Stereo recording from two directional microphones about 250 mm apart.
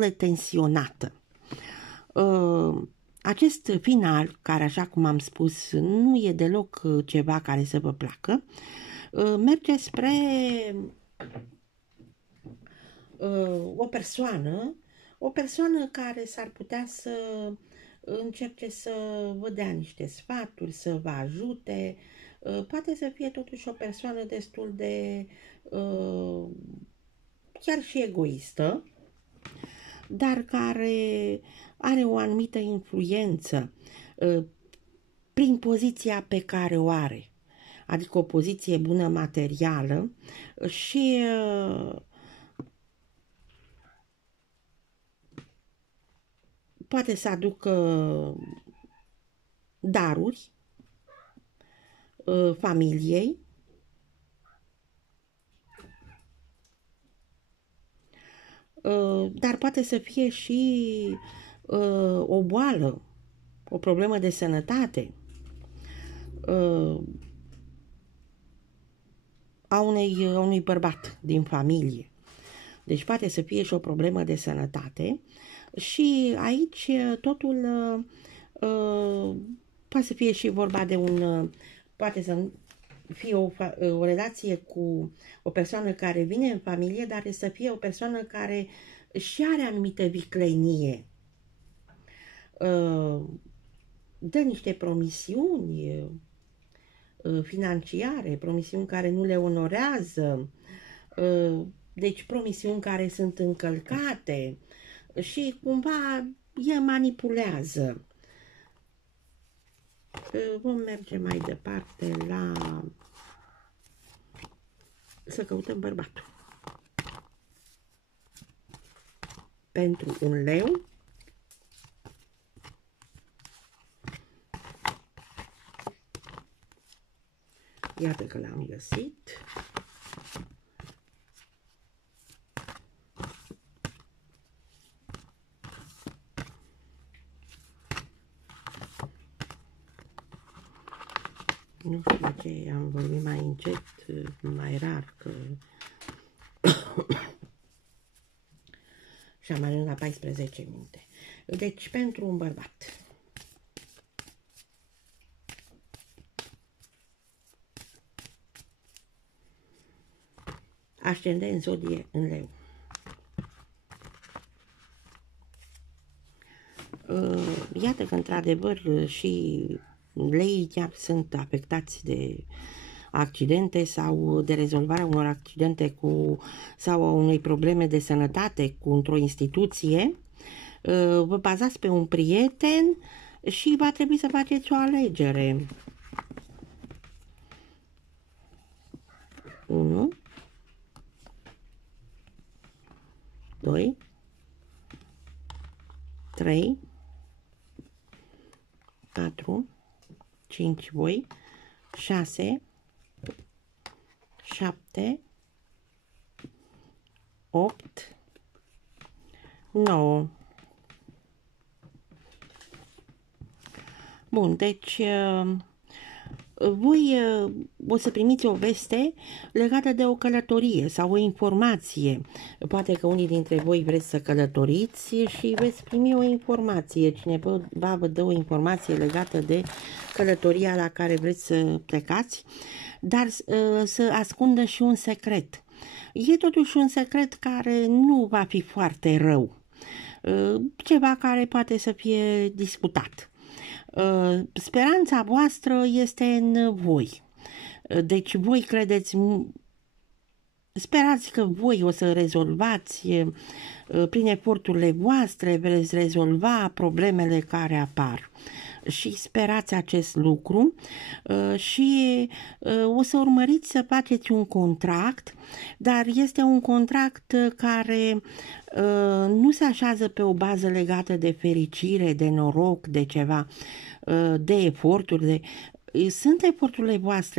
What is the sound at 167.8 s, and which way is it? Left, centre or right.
Speech, right.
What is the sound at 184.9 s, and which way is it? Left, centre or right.
Speech, right.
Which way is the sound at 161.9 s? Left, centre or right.
Right.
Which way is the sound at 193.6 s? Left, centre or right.
Right.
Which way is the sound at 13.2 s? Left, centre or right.
Right.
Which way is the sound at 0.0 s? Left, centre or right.
Right.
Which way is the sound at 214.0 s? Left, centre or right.
Right.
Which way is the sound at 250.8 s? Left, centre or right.
Right.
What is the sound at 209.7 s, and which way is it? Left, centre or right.
Speech, right.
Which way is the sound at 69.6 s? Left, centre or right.
Right.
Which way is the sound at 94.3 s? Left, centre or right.
Right.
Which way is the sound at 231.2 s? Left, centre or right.
Right.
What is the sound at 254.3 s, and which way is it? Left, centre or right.
Speech, right.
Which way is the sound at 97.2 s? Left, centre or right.
Right.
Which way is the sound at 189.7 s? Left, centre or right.
Right.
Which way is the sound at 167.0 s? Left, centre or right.
Right.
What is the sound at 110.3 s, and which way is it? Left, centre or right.
Speech, right.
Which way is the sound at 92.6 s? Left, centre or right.
Right.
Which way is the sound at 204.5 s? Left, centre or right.
Right.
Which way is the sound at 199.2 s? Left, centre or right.
Right.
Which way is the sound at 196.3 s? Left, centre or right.
Right.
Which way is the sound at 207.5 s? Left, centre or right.
Right.